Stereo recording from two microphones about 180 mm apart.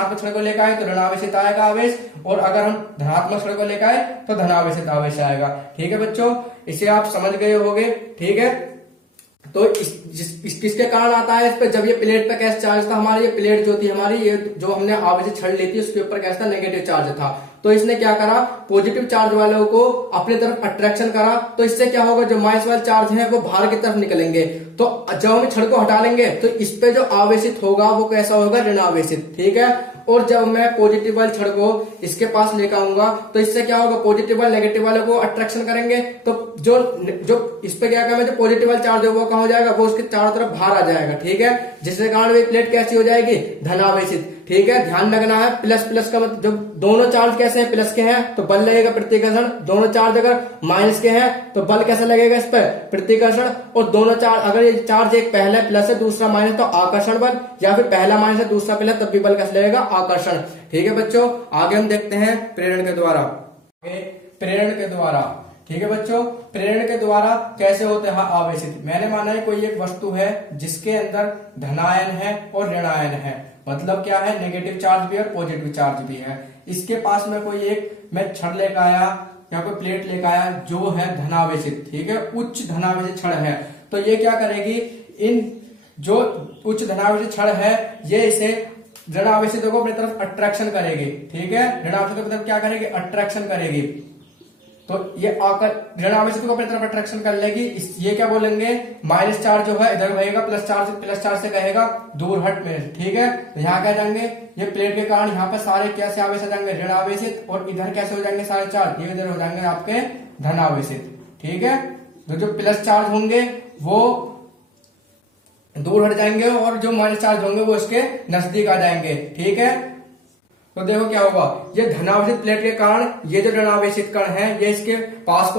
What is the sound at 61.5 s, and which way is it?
Speech, 70° left (ahead or behind).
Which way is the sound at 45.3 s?
60° left (ahead or behind).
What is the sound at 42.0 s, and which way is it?
Speech, 55° left (ahead or behind).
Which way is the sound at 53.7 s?
45° left (ahead or behind).